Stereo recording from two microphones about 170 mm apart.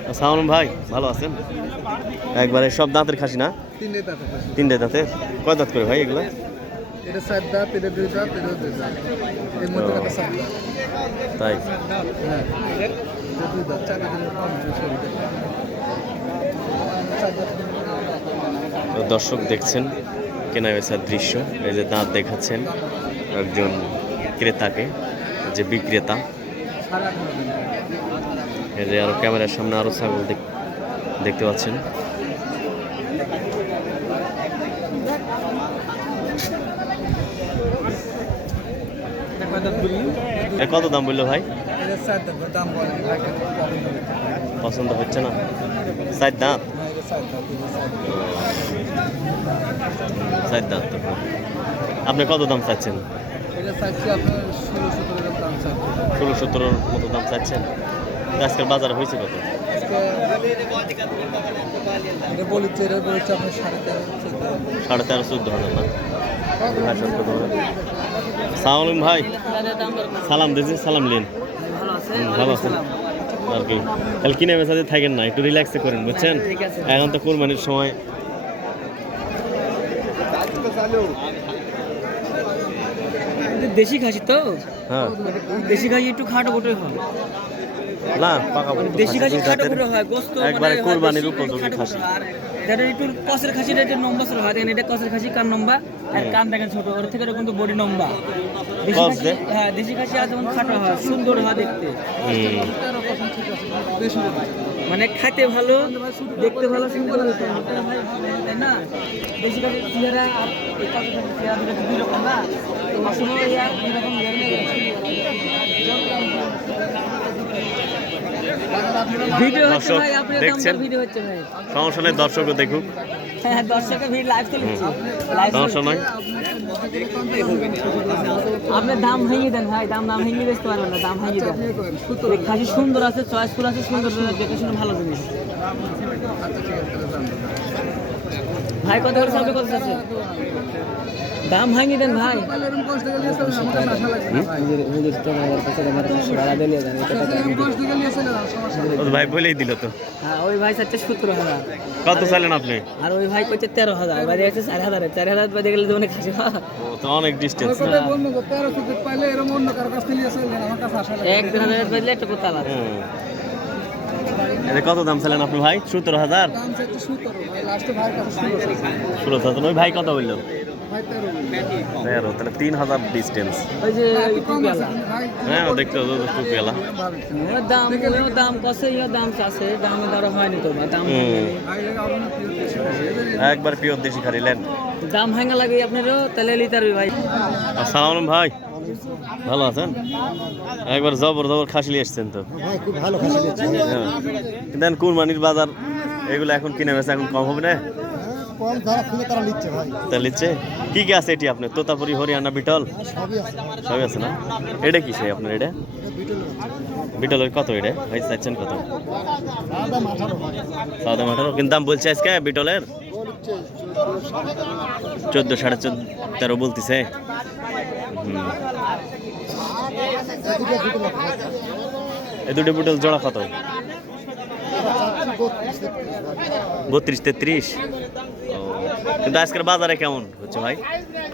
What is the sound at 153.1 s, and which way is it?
Speech, 50° left (ahead or behind).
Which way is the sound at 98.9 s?
15° right (ahead or behind).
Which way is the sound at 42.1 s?
45° right (ahead or behind).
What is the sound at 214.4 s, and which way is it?
Speech, 30° left (ahead or behind).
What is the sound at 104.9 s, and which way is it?
Speech, 90° right.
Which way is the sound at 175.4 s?
15° right (ahead or behind).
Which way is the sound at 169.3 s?
5° right (ahead or behind).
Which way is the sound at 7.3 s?
15° right (ahead or behind).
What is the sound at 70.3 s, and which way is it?
Speech, 50° right (ahead or behind).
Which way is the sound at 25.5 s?
10° right (ahead or behind).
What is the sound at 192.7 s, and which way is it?
Speech, 65° right (ahead or behind).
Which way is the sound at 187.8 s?
10° right (ahead or behind).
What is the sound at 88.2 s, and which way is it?
Speech, 15° right (ahead or behind).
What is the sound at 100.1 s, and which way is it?
A man's voice, 45° right (ahead or behind).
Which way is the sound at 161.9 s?
35° left (ahead or behind).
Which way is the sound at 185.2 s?
40° left (ahead or behind).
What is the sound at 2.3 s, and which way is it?
A man's voice, 20° right (ahead or behind).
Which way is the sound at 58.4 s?
Centre (ahead or behind).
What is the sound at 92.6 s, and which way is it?
A man's voice, 65° right (ahead or behind).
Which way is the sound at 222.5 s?
15° right (ahead or behind).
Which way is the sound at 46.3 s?
Centre (ahead or behind).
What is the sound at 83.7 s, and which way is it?
Speech, 75° right (ahead or behind).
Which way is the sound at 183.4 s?
15° right (ahead or behind).